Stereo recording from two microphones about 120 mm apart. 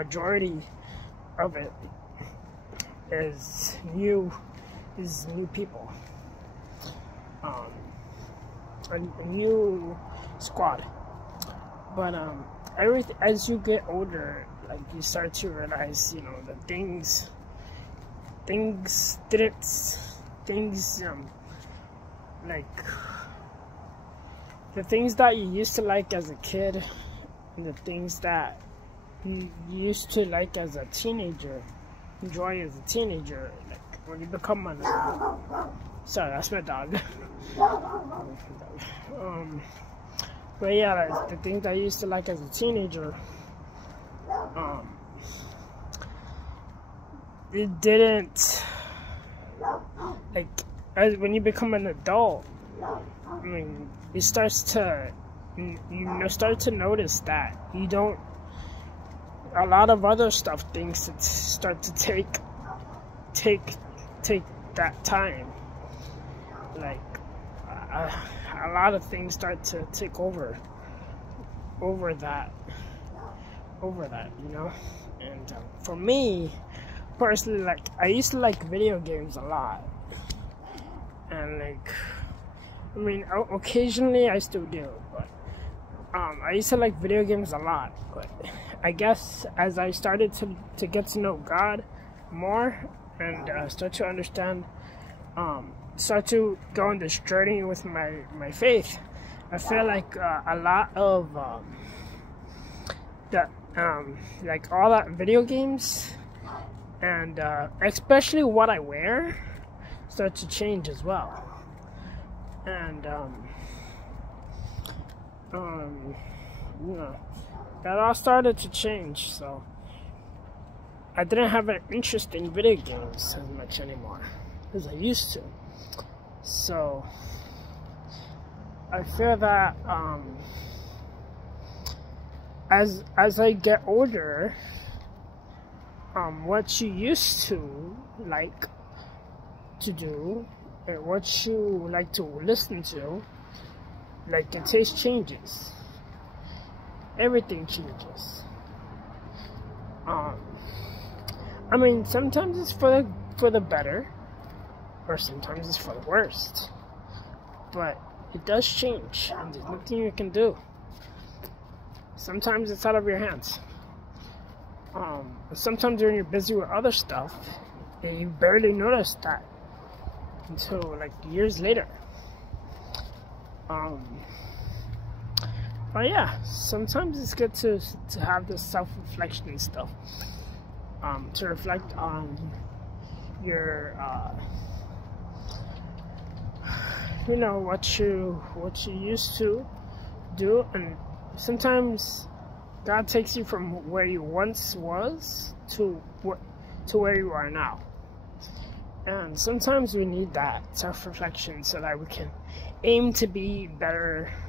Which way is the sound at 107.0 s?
20° right (ahead or behind).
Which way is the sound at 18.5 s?
25° right (ahead or behind).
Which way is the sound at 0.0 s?
30° right (ahead or behind).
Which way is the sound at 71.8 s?
25° right (ahead or behind).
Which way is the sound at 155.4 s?
25° right (ahead or behind).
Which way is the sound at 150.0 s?
30° right (ahead or behind).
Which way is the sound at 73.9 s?
25° right (ahead or behind).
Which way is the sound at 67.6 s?
25° right (ahead or behind).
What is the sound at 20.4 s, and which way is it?
Speech, 30° right (ahead or behind).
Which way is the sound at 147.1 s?
25° right (ahead or behind).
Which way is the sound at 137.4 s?
25° right (ahead or behind).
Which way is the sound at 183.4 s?
40° right (ahead or behind).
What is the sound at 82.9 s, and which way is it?
Speech, 20° right (ahead or behind).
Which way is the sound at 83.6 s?
Centre (ahead or behind).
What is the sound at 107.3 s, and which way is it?
Speech, 10° right (ahead or behind).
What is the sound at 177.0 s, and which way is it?
Speech, 25° right (ahead or behind).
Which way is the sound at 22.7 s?
25° right (ahead or behind).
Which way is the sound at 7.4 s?
30° right (ahead or behind).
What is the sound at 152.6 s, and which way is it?
Speech, 25° right (ahead or behind).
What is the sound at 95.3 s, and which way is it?
Speech, 25° right (ahead or behind).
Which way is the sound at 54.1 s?
25° right (ahead or behind).